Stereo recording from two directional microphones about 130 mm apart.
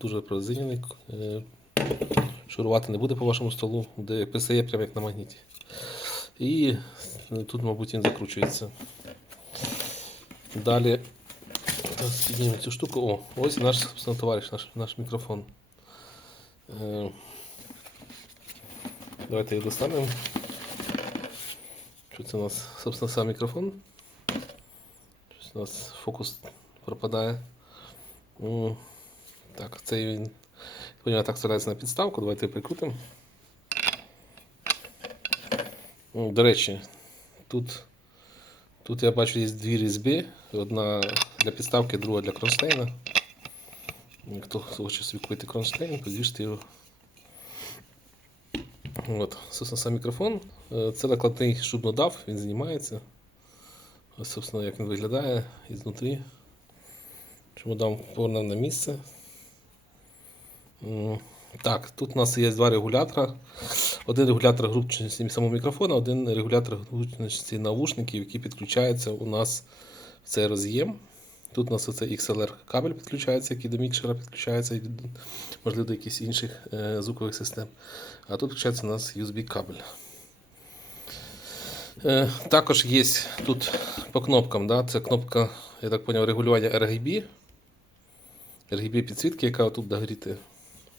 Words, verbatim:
дуже прорезинений. Шурувати не буде по вашому столу, де писає прямо як на магніті. І тут, мабуть, він закручується. Далі піднімемо цю штуку. О, ось наш товариш, наш, наш мікрофон. Давайте їх достанемо. Що це у нас, собственно, сам мікрофон. Щось у нас фокус пропадає. Так, цей він, я так старається на підставку, давайте прикрутимо. До речі, тут, тут я бачу є дві різьби, одна для підставки, друга для кронштейна. Хто хоче собі купити кронштейн, підвіште його. От, собственно, сам мікрофон. Це накладний шубнодав, він знімається. Ось, собственно, як він виглядає ізнутрі. Шубнодав повернемо на місце. Так, тут у нас є два регулятора. Один регулятор гучності самого мікрофона, один регулятор гучності навушників, які підключаються у нас в цей роз'єм. Тут у нас оце ікс ел ар кабель підключається, який до мікшера підключається, і, можливо, до якихось інших е, звукових систем. А тут підключається у нас ю ес бі кабель. Е, також є тут по кнопкам, да, це кнопка, я так зрозумів, регулювання ар джі бі. ар джі бі підсвітки, яка тут буде горіти.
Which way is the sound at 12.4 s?
45° left (ahead or behind).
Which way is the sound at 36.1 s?
30° left (ahead or behind).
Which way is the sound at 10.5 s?
45° left (ahead or behind).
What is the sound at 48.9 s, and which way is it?
A man's voice, 30° left (ahead or behind).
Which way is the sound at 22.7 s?
35° left (ahead or behind).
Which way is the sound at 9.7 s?
60° left (ahead or behind).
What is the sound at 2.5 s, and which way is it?
A man's voice, 40° left (ahead or behind).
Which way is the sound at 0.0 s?
45° left (ahead or behind).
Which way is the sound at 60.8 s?
30° left (ahead or behind).